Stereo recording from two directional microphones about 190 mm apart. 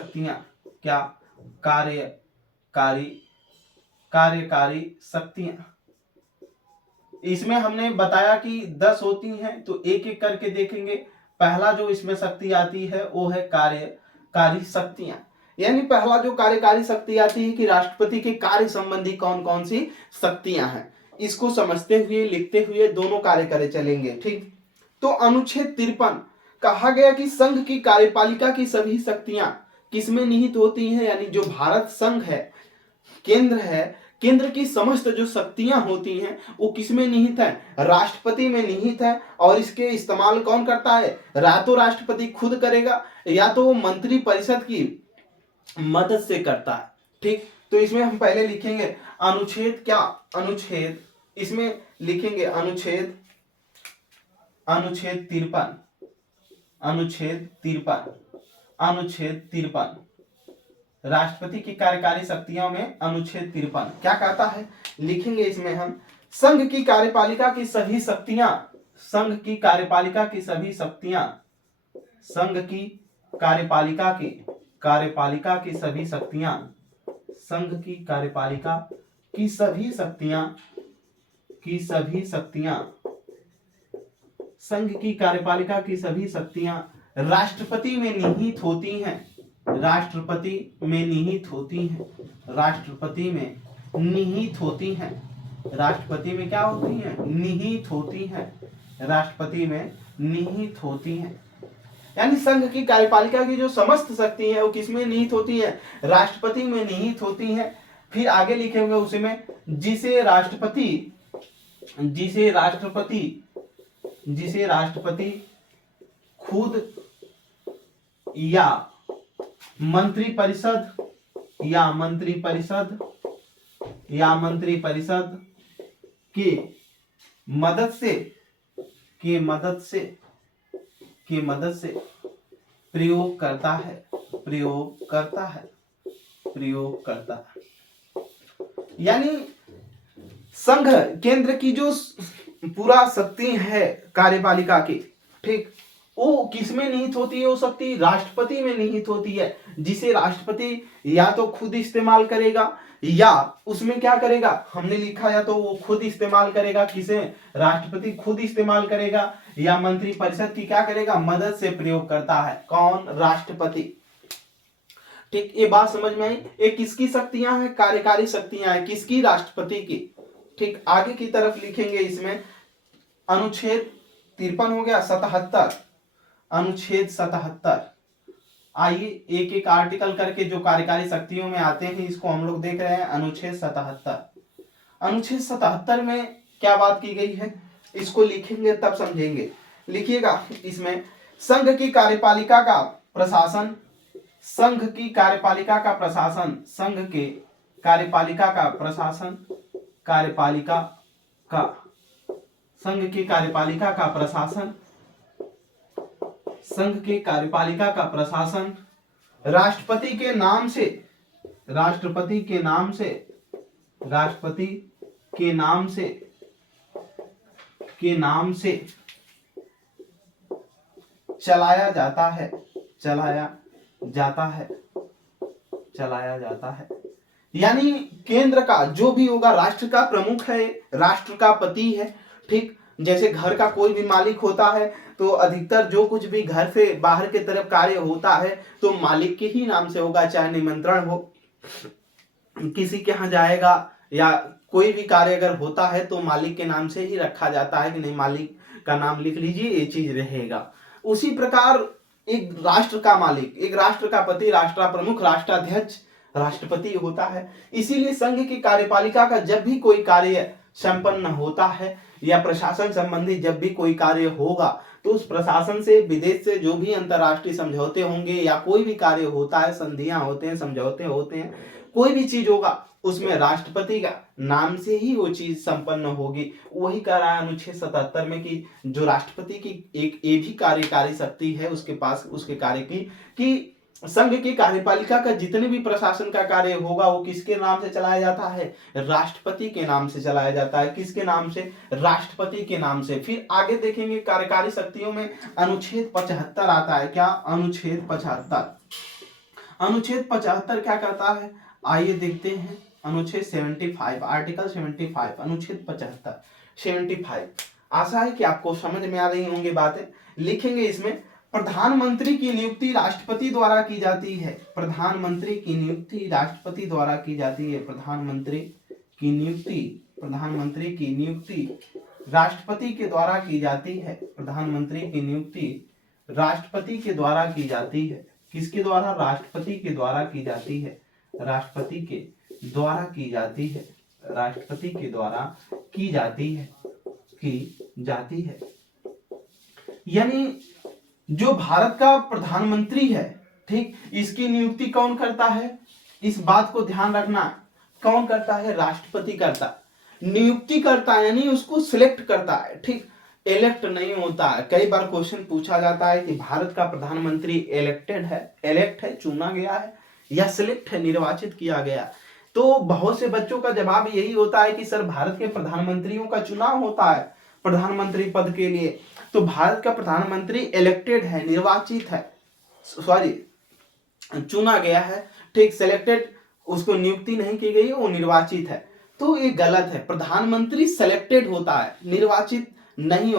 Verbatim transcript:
शक्तियां क्या कार्यकारी कार्यकारी शक्तियां। इसमें हमने बताया कि दस होती हैं, तो एक एक करके देखेंगे। पहला जो इसमें शक्ति आती है वो है कार्यकारी शक्तियां, यानी पहला जो कार्यकारी शक्ति आती है कि राष्ट्रपति के कार्य संबंधी कौन कौन सी शक्तियां हैं। इसको समझते हुए लिखते हुए दोनों कार्य करे चलेंगे, ठीक। तो अनुच्छेद तिरपन कहा गया कि संघ की कार्यपालिका की सभी शक्तियां किसमें निहित होती हैं, यानी जो भारत संघ है, केंद्र है, केंद्र की समस्त जो शक्तियां होती हैं वो किसमें निहित है, राष्ट्रपति में निहित है। और इसके इस्तेमाल कौन करता है, या तो राष्ट्रपति खुद करेगा या तो वो मंत्री परिषद की मदद से करता है, ठीक। तो इसमें हम पहले लिखेंगे अनुच्छेद क्या, अनुच्छेद इसमें लिखेंगे अनुच्छेद अनुच्छेद तिरपन अनुच्छेद तिरपन अनुच्छेद तिरपन राष्ट्रपति की कार्यकारी शक्तियों में अनुच्छेद तिरपन क्या कहता है, लिखेंगे इसमें हम संघ की कार्यपालिका की सभी शक्तियां संघ की कार्यपालिका की सभी शक्तियां संघ की कार्यपालिका की कार्यपालिका की सभी शक्तियां संघ की कार्यपालिका की सभी शक्तियां की सभी शक्तियां संघ की कार्यपालिका की सभी शक्तियां राष्ट्रपति में निहित होती हैं राष्ट्रपति में निहित होती हैं राष्ट्रपति में निहित होती हैं राष्ट्रपति में क्या होती हैं, निहित होती हैं राष्ट्रपति में निहित होती हैं। यानी संघ की कार्यपालिका की जो समस्त शक्ति है वो किसमें निहित होती है, राष्ट्रपति में निहित होती है। फिर आगे लिखेंगे उसी में जिसे राष्ट्रपति जिसे राष्ट्रपति जिसे राष्ट्रपति खुद या मंत्री परिषद या मंत्री परिषद या मंत्री परिषद के मदद से के मदद से के मदद से प्रयोग करता है प्रयोग करता है प्रयोग करता है। यानी संघ केंद्र की जो पूरा शक्ति है कार्यपालिका की, ठीक, वो किसमें निहित होती है, वो शक्ति राष्ट्रपति में निहित होती है, जिसे राष्ट्रपति या तो खुद इस्तेमाल करेगा या उसमें क्या करेगा, हमने लिखा या तो वो खुद इस्तेमाल करेगा, किसे, राष्ट्रपति खुद इस्तेमाल करेगा या मंत्री परिषद की क्या करेगा, मदद से प्रयोग करता है। कौन, राष्ट्रपति। ठीक, ये बात समझ में आई। ये किसकी शक्तियां हैं, कार्यकारी शक्तियां हैं, किसकी, राष्ट्रपति की। ठीक, आगे की तरफ लिखेंगे इसमें अनुच्छेद तिरपन हो गया, सतहत्तर अनुच्छेद सतहत्तर। आइए एक एक आर्टिकल करके जो कार्यकारी शक्तियों में आते हैं इसको हम लोग देख रहे हैं। अनुच्छेद सतहत्तर अनुच्छेद सतहत्तर में क्या बात की गई है, इसको लिखेंगे तब समझेंगे। लिखिएगा इसमें संघ की कार्यपालिका का प्रशासन संघ की कार्यपालिका का प्रशासन संघ के कार्यपालिका का प्रशासन कार्यपालिका का संघ की कार्यपालिका का प्रशासन संघ की कार्यपालिका का प्रशासन राष्ट्रपति के नाम से राष्ट्रपति के नाम से राष्ट्रपति के नाम से के नाम से चलाया जाता है चलाया जाता है चलाया जाता है यानी केंद्र का जो भी होगा, राष्ट्र का प्रमुख है, राष्ट्र का पति है, ठीक। जैसे घर का कोई भी मालिक होता है तो अधिकतर जो कुछ भी घर से बाहर की तरफ कार्य होता है तो मालिक के ही नाम से होगा, चाहे निमंत्रण हो, किसी के यहाँ जाएगा या कोई भी कार्य अगर होता है तो मालिक के नाम से ही रखा जाता है कि नहीं मालिक का नाम लिख लीजिए, ये चीज रहेगा। उसी प्रकार एक राष्ट्र का मालिक, एक राष्ट्र का पति, राष्ट्र प्रमुख, राष्ट्राध्यक्ष राष्ट्रपति होता है। इसीलिए संघ की कार्यपालिका का जब भी कोई कार्य संपन्न होता है या प्रशासन संबंधी जब भी कोई कार्य होगा तो उस प्रशासन से, विदेश से जो भी अंतर्राष्ट्रीय समझौते होंगे या कोई भी कार्य होता है, संधियां होते हैं, समझौते होते हैं, कोई भी चीज होगा उसमें राष्ट्रपति का नाम से ही वो चीज संपन्न होगी। वही कह रहा है अनुच्छेद सतहत्तर में कि जो राष्ट्रपति की एक ये भी कार्यकारी शक्ति है उसके पास, उसके कार्य की, कि संघ की कार्यपालिका का जितने भी प्रशासन का कार्य होगा वो किसके नाम से चलाया जाता है? राष्ट्रपति के नाम से चलाया जाता है। किसके नाम से? राष्ट्रपति के नाम से। फिर आगे देखेंगे कार्यकारी शक्तियों में अनुच्छेद पचहत्तर आता है। क्या? अनुच्छेद पचहत्तर। अनुच्छेद पचहत्तर क्या कहता है? आइए देखते हैं। अनुच्छेद पचहत्तर, आर्टिकल पचहत्तर, अनुच्छेद पचहत्तर, पचहत्तर। आशा है कि आपको समझ में आ रही होंगी बातें। लिखेंगे इसमें, प्रधानमंत्री की नियुक्ति राष्ट्रपति द्वारा की जाती है। प्रधानमंत्री की नियुक्ति राष्ट्रपति द्वारा की जाती है। प्रधानमंत्री की नियुक्ति प्रधानमंत्री की नियुक्ति राष्ट्रपति के द्वारा की जाती है। प्रधानमंत्री की नियुक्ति राष्ट्रपति के द्वारा की जाती है। किसके द्वारा? राष्ट्रपति के द्वारा की जाती है। राष्ट्रपति के द्वारा की जाती है। राष्ट्रपति के द्वारा की जाती है की जाती है यानी जो भारत का प्रधानमंत्री है, ठीक, इसकी नियुक्ति कौन करता है? इस बात को ध्यान रखना, कौन करता है? राष्ट्रपति करता। नियुक्ति करता है यानी उसको सिलेक्ट करता है, ठीक, इलेक्ट नहीं होता है। कई बार क्वेश्चन पूछा जाता है कि भारत का प्रधानमंत्री इलेक्टेड है, इलेक्ट है, चुना गया है, या सिलेक्ट है, निर्वाचित किया गया। तो बहुत से बच्चों का जवाब यही होता है कि सर भारत के प्रधानमंत्रियों का चुनाव होता है प्रधानमंत्री पद के लिए, तो भारत का प्रधानमंत्री इलेक्टेड है, निर्वाचित है, सॉरी चुना गया है, ठीक, सिलेक्टेड, उसको नियुक्ति नहीं की गई, वो निर्वाचित है। तो ये गलत है। प्रधानमंत्री सिलेक्टेड होता है, निर्वाचित नहीं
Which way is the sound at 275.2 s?
25° left (ahead or behind).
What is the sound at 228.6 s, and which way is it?
Speech, 20° left (ahead or behind).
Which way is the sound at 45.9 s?
25° left (ahead or behind).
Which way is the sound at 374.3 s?
25° left (ahead or behind).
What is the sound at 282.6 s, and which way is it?
Speech, 20° left (ahead or behind).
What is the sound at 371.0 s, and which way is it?
Speech, 20° left (ahead or behind).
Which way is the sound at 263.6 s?
15° left (ahead or behind).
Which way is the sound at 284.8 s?
20° left (ahead or behind).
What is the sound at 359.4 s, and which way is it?
Speech, 15° right (ahead or behind).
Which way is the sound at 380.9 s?
25° left (ahead or behind).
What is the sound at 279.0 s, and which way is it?
Speech, 25° left (ahead or behind).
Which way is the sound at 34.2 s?
25° left (ahead or behind).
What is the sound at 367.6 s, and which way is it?
Speech, 15° right (ahead or behind).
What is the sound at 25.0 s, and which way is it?
Speech, 20° left (ahead or behind).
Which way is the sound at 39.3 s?
25° left (ahead or behind).